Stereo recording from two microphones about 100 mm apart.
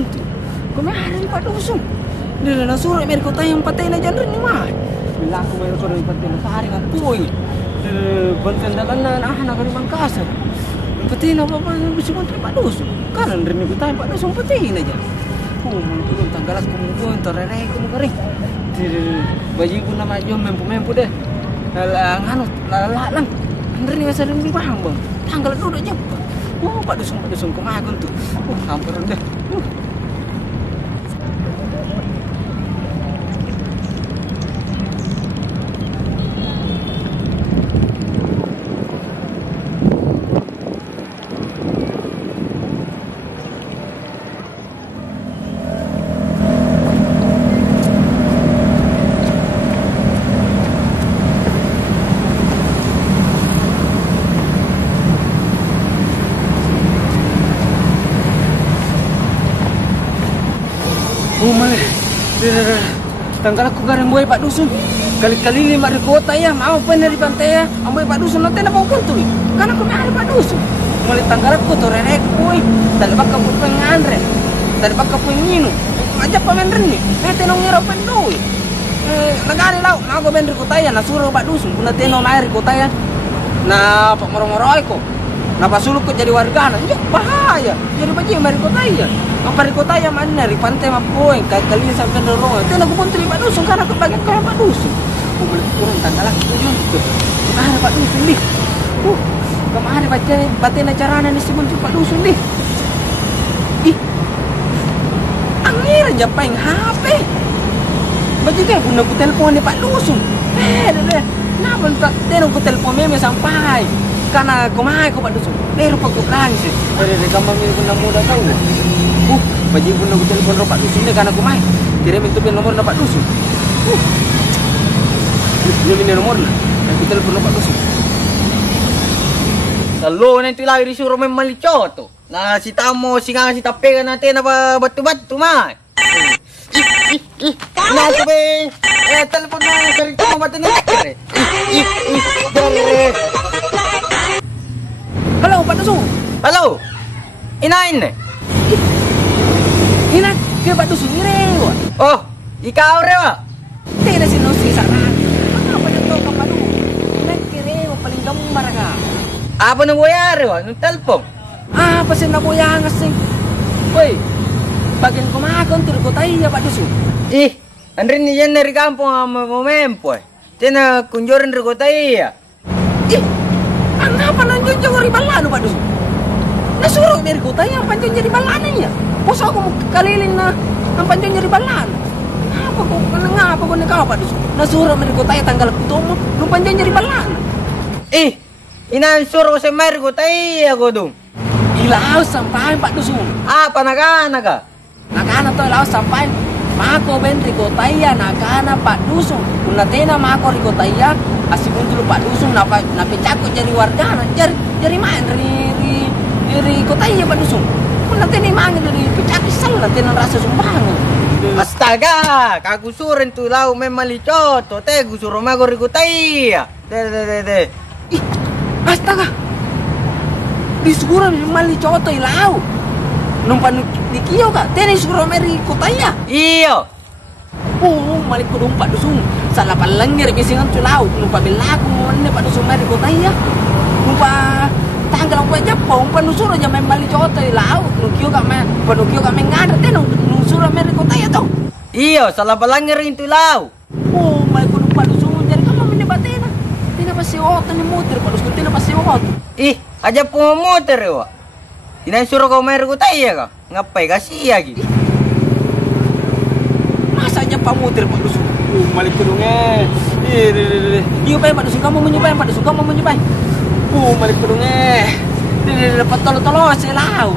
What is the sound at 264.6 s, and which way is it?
Speech, centre (ahead or behind).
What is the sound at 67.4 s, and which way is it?
Speech, 10° right (ahead or behind).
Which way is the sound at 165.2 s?
20° left (ahead or behind).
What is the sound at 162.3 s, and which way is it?
Speech, 15° left (ahead or behind).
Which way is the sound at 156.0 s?
20° left (ahead or behind).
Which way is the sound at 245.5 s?
Centre (ahead or behind).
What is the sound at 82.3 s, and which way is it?
Speech, 5° right (ahead or behind).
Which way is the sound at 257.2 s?
Centre (ahead or behind).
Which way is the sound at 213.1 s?
5° right (ahead or behind).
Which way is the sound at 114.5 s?
5° right (ahead or behind).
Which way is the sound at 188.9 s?
5° left (ahead or behind).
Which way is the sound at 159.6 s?
Centre (ahead or behind).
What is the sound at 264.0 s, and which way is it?
Speech, 15° right (ahead or behind).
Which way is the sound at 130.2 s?
Centre (ahead or behind).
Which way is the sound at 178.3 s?
5° right (ahead or behind).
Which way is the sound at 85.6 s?
5° right (ahead or behind).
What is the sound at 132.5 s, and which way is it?
Speech, 5° right (ahead or behind).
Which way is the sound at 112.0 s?
15° left (ahead or behind).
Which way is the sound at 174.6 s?
5° right (ahead or behind).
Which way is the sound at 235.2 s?
5° right (ahead or behind).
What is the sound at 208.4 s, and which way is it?
Speech, centre (ahead or behind).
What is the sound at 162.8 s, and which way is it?
Vehicle, 20° left (ahead or behind).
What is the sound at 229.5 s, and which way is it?
Speech, 5° right (ahead or behind).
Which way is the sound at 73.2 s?
15° left (ahead or behind).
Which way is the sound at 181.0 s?
5° right (ahead or behind).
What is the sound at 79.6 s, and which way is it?
Speech, 5° right (ahead or behind).